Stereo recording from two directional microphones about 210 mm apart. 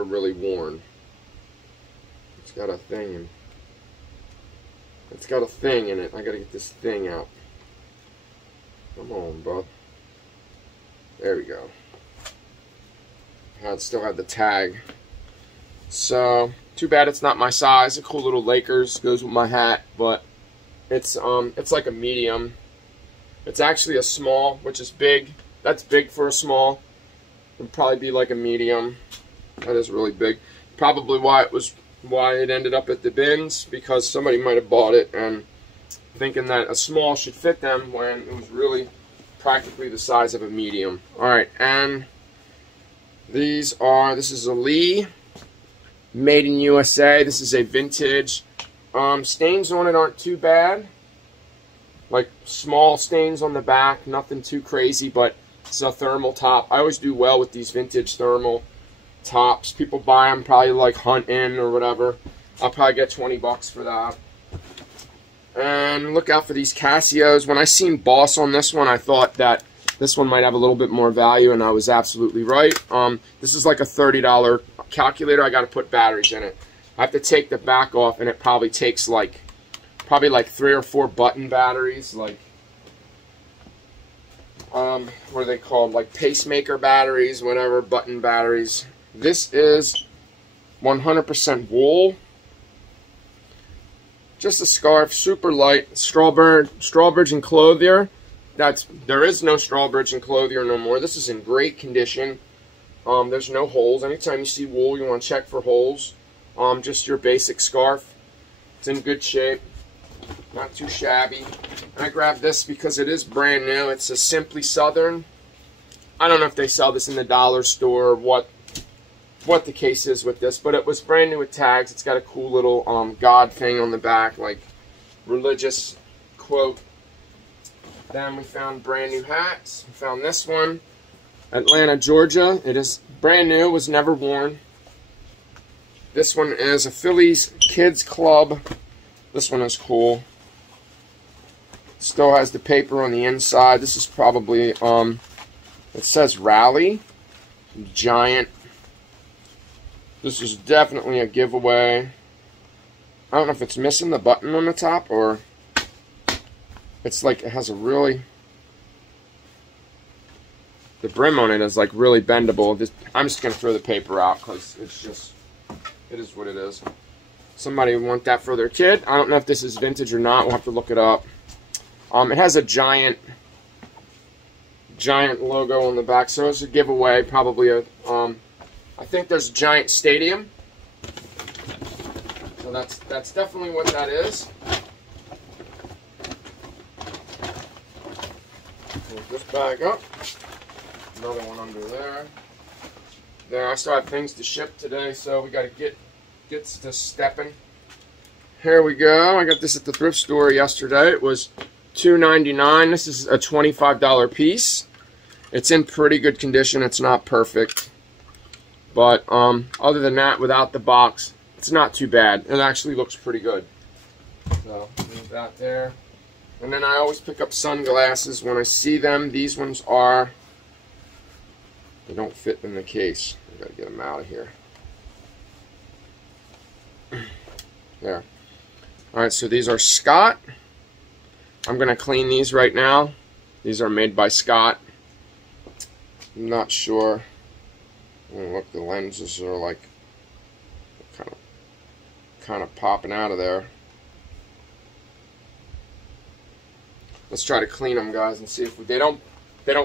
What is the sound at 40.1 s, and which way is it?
Speech, centre (ahead or behind).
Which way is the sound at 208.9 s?
5° left (ahead or behind).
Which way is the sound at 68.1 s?
Centre (ahead or behind).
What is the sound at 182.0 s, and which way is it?
Pigeon, 20° left (ahead or behind).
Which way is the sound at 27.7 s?
15° left (ahead or behind).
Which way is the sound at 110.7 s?
20° left (ahead or behind).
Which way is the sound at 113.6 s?
Centre (ahead or behind).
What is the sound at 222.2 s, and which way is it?
Speech, 5° left (ahead or behind).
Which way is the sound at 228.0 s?
5° left (ahead or behind).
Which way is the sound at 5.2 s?
5° left (ahead or behind).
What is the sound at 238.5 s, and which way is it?
Speech, centre (ahead or behind).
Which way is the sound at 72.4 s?
Centre (ahead or behind).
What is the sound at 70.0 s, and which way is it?
Speech, 20° left (ahead or behind).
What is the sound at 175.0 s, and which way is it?
Speech, centre (ahead or behind).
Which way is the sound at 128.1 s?
20° left (ahead or behind).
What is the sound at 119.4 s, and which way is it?
Speech, 5° left (ahead or behind).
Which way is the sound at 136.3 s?
5° left (ahead or behind).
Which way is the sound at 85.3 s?
15° left (ahead or behind).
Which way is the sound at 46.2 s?
10° right (ahead or behind).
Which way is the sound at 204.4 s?
Centre (ahead or behind).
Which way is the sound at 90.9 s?
5° left (ahead or behind).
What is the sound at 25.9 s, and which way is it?
Speech, 15° left (ahead or behind).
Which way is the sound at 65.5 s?
5° left (ahead or behind).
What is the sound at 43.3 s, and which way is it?
Speech, centre (ahead or behind).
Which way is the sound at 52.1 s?
5° left (ahead or behind).